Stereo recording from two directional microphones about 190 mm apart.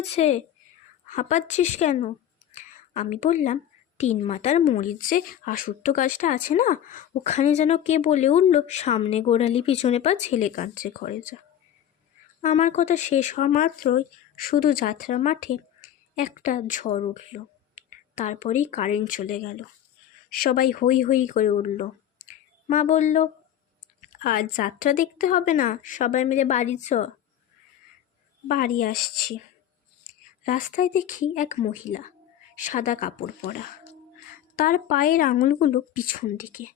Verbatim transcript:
হয়েছে, হাঁপাচ্ছিস কেন? আমি বললাম, তিন মাতার মরিচ যে আসুত্ব গাছটা আছে না, ওখানে যেন কে বলে উঠল, সামনে গোড়ালি পিছনে পা, ছেলে কাঁদছে ঘরে যা। আমার কথা শেষ হওয়া মাত্রই শুধু যাত্রা মাঠে একটা ঝড় উঠল, তারপরেই কারেন্ট চলে গেল। সবাই হই হই করে উঠল। মা বলল, আজ যাত্রা দেখতে হবে না, সবাই মিলে বাড়ি চ। বাড়ি আসছি, রাস্তায় দেখি এক মহিলা, সাদা কাপড় পরা, তার পায়ের আঙুলগুলো পিছন দিকে,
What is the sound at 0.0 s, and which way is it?
A woman's voice, 35° left (ahead or behind).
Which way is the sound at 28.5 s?
50° left (ahead or behind).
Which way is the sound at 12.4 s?
40° left (ahead or behind).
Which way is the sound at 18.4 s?
40° left (ahead or behind).